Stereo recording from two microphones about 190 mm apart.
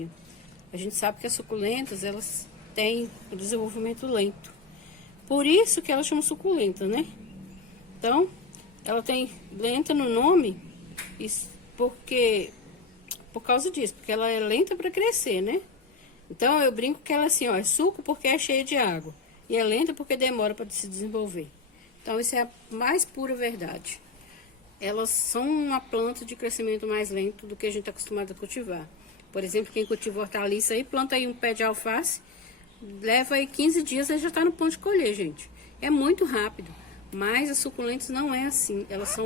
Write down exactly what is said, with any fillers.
A gente sabe que as suculentas, elas têm o desenvolvimento lento. Por isso que elas chamam suculenta, né? Então, ela tem lenta no nome, porque, por causa disso, porque ela é lenta para crescer, né? Então, eu brinco que ela assim, ó, é suco porque é cheia de água. E é lenta porque demora para se desenvolver. Então, isso é a mais pura verdade. Elas são uma planta de crescimento mais lento do que a gente está acostumado a cultivar. Por exemplo, quem cultiva hortaliça aí, planta aí um pé de alface, leva aí quinze dias e já está no ponto de colher, gente. É muito rápido, mas as suculentas não é assim. Elas são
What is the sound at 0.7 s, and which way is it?
A woman's voice, 35° left (ahead or behind).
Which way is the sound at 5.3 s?
40° left (ahead or behind).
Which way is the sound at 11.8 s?
45° left (ahead or behind).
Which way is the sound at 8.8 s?
40° left (ahead or behind).